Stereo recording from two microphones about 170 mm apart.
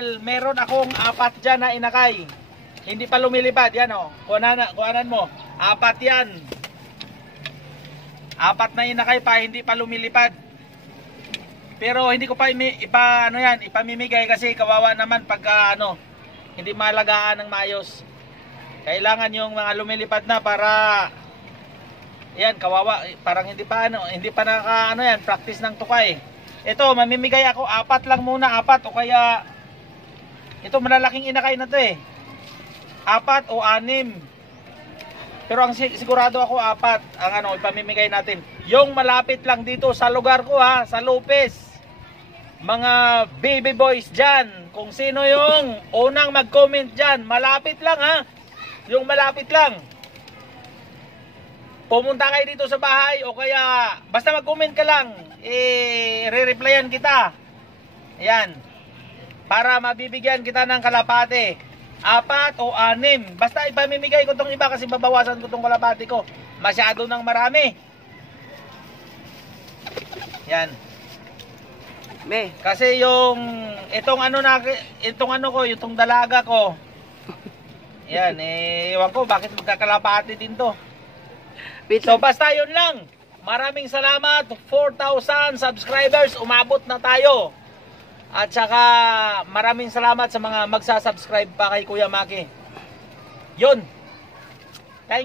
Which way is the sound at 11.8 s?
85° left.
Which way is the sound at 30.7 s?
15° left (ahead or behind).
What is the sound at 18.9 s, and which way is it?
A man's voice, 20° left (ahead or behind).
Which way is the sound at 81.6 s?
Centre (ahead or behind).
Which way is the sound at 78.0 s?
15° left (ahead or behind).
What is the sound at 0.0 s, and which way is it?
A man's voice, 20° left (ahead or behind).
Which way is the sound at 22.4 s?
15° left (ahead or behind).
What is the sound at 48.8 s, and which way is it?
A man's voice, 15° left (ahead or behind).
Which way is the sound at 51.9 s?
15° left (ahead or behind).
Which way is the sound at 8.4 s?
90° left.